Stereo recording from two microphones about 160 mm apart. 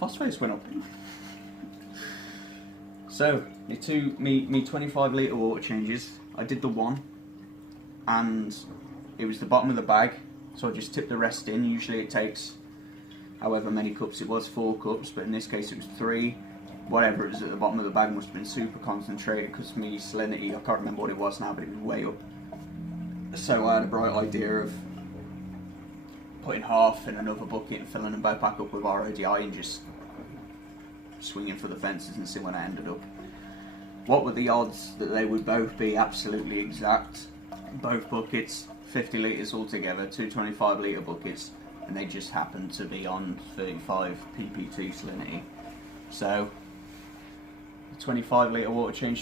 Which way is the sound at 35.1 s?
20° right (ahead or behind).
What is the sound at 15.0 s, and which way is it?
Speech, 25° right (ahead or behind).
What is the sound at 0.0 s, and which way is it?
Speech, 30° right (ahead or behind).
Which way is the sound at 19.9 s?
25° right (ahead or behind).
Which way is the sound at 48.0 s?
30° right (ahead or behind).